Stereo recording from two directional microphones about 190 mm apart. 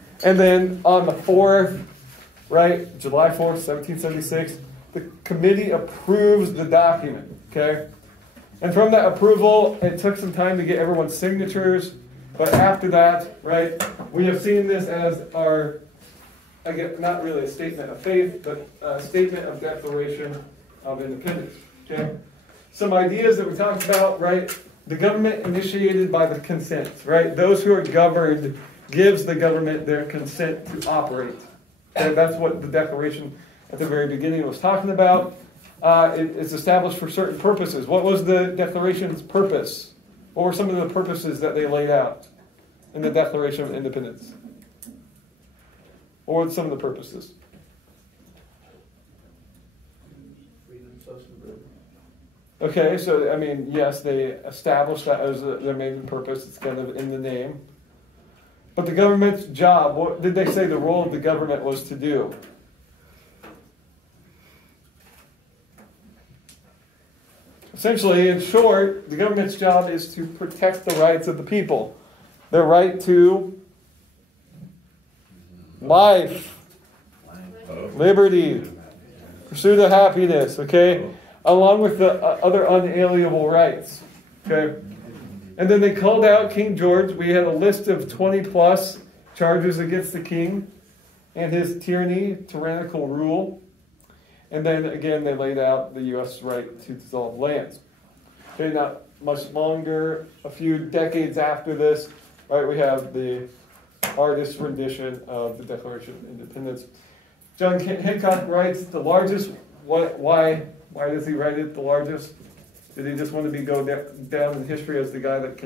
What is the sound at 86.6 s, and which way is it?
Speech, 5° right (ahead or behind).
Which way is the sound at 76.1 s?
Centre (ahead or behind).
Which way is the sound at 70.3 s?
35° left (ahead or behind).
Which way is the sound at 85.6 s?
30° left (ahead or behind).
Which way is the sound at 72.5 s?
20° left (ahead or behind).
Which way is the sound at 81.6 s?
35° left (ahead or behind).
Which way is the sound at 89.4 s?
65° left (ahead or behind).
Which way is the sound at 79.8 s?
Centre (ahead or behind).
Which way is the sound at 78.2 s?
5° right (ahead or behind).